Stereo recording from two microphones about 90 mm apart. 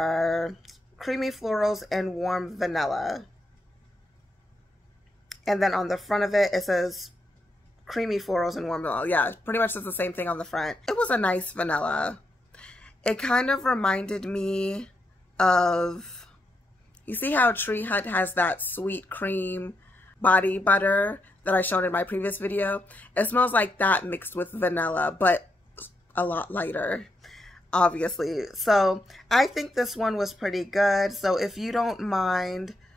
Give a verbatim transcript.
are creamy florals and warm vanilla. And then on the front of it, it says creamy florals and warm vanilla. Yeah, pretty much says the same thing on the front. It was a nice vanilla. It kind of reminded me of, you see how Tree Hut has that sweet cream body butter that I showed in my previous video? It smells like that mixed with vanilla, but a lot lighter, obviously. So I think this one was pretty good. So if you don't mind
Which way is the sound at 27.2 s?
Centre (ahead or behind).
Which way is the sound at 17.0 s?
20° left (ahead or behind).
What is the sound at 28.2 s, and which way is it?
Speech, centre (ahead or behind).